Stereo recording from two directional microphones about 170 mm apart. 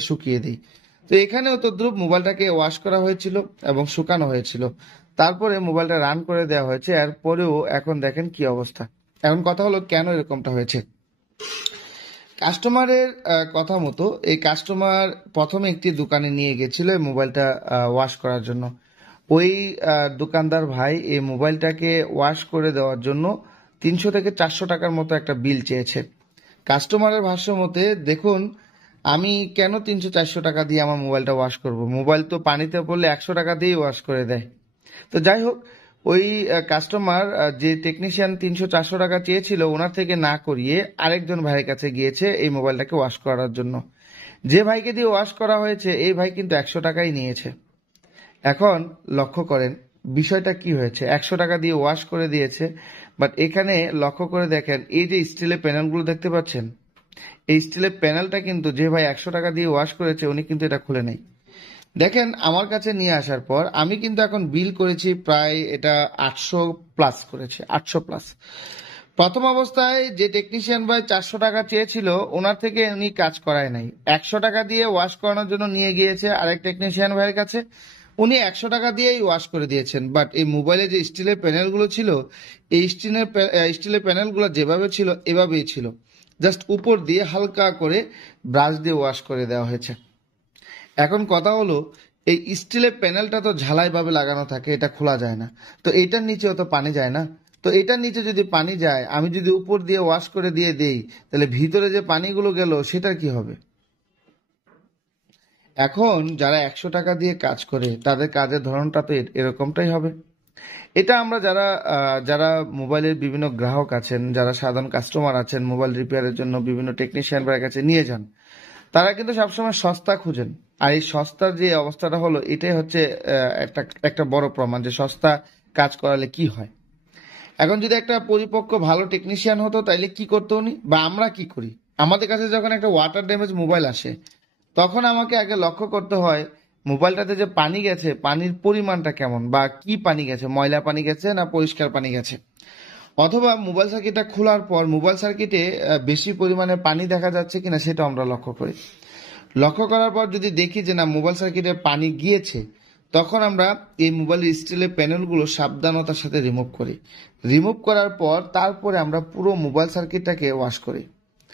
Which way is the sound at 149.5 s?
40° right (ahead or behind).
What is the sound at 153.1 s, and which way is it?
A man's voice, 40° right (ahead or behind).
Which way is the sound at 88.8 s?
10° right (ahead or behind).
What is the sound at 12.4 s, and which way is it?
A man's voice, 30° right (ahead or behind).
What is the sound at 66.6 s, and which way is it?
Speech, 15° right (ahead or behind).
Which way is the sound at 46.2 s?
10° right (ahead or behind).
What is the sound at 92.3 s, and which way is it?
A man's voice, 40° right (ahead or behind).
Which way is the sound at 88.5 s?
20° right (ahead or behind).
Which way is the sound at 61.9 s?
30° right (ahead or behind).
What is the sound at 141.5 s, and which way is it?
A man's voice, 40° right (ahead or behind).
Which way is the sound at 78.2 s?
35° right (ahead or behind).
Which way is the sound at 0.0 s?
25° right (ahead or behind).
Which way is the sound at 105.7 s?
30° right (ahead or behind).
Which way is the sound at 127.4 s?
25° right (ahead or behind).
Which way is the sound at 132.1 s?
40° right (ahead or behind).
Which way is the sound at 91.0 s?
25° right (ahead or behind).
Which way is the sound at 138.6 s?
5° right (ahead or behind).